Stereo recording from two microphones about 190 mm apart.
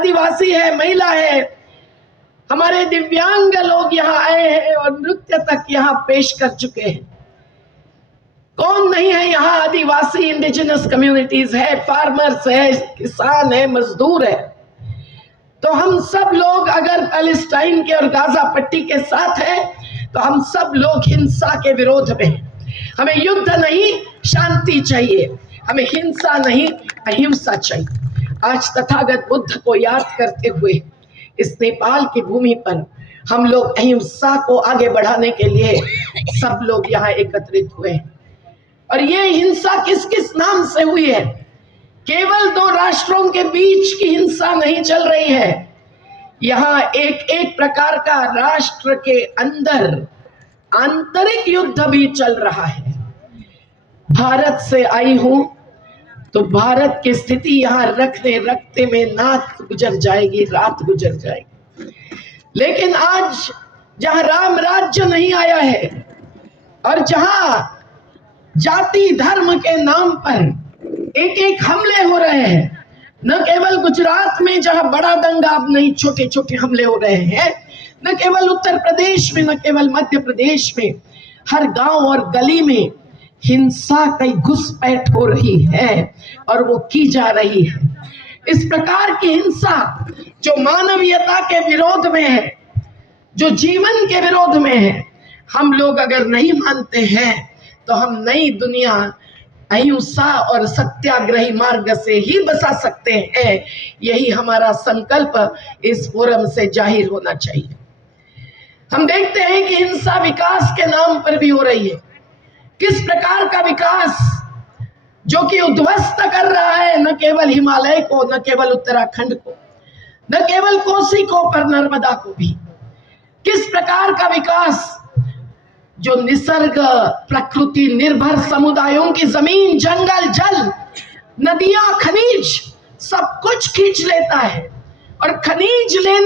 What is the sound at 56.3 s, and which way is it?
A man's voice, 65° right (ahead or behind).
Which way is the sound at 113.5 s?
75° right (ahead or behind).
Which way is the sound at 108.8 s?
75° right (ahead or behind).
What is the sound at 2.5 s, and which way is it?
Speech, 70° right (ahead or behind).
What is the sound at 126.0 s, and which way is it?
Speech, 80° right.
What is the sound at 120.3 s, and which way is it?
A man's voice, 85° right.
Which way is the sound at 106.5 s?
75° right (ahead or behind).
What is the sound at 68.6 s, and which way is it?
A woman's voice, 60° right (ahead or behind).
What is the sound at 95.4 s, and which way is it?
A man's voice, 90° right.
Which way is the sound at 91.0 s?
60° right (ahead or behind).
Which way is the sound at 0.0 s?
65° right (ahead or behind).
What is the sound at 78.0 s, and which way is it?
A woman's voice, 80° right.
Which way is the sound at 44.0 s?
65° right (ahead or behind).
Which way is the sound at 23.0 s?
70° right (ahead or behind).